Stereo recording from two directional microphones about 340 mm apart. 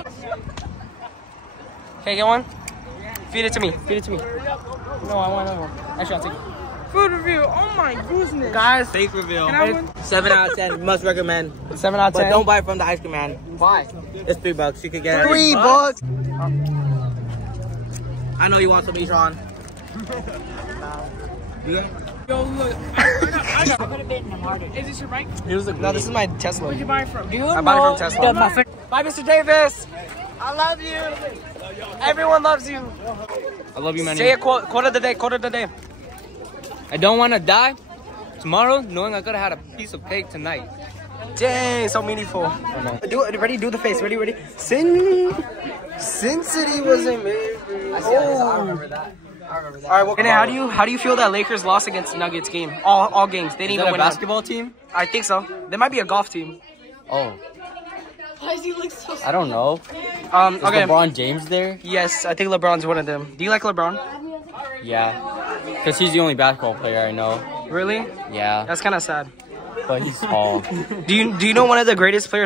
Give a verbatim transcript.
Okay, get one. Feed it to me. Feed it to me. No, I want another one. Actually, I'll take it. Food review. Oh my goodness. Guys, steak review. Can I have one? Seven out of ten. Must recommend. Seven out of ten. But don't buy it from the ice cream man. Why? It's three bucks. You could get three it. bucks. Oh. I know you want some, Eshawn. You good? Yo, look. I, I got. I got. I could have been in the market. Is this your bike? No, this is my Tesla. Where'd you buy it from? Do you I bought it from Tesla. Bye, Mister Davis. I love you. Everyone loves you. I love you, man. Say a quote, quote of the day. Quote of the day. I don't want to die tomorrow, knowing I could have had a piece of cake tonight. Dang, so meaningful. Oh, no. Do ready? Do the face. Ready? Ready? Sin, Sin City wasn't made. I, see oh. I remember that. I remember that. All right. Well, and how do you how do you feel that Lakers lost against Nuggets game? All all games. They didn't Is even that win. A basketball one. team? I think so. They might be a golf team. Oh. Why does he look so I don't know. Um. Is okay. LeBron James there? Yes, I think LeBron's one of them. Do you like LeBron? Yeah. Because he's the only basketball player I know. Really? Yeah. That's kind of sad. But he's tall. do you do you know one of the greatest players?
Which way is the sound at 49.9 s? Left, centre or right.
Centre.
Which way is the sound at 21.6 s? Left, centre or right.
Right.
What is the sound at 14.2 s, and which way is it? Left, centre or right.
A man's voice, centre.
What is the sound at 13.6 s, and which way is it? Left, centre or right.
Speech, left.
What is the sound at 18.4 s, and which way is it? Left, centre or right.
A man's voice, right.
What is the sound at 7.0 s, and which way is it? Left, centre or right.
Speech, left.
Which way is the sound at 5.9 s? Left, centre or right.
Centre.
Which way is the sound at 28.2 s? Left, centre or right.
Left.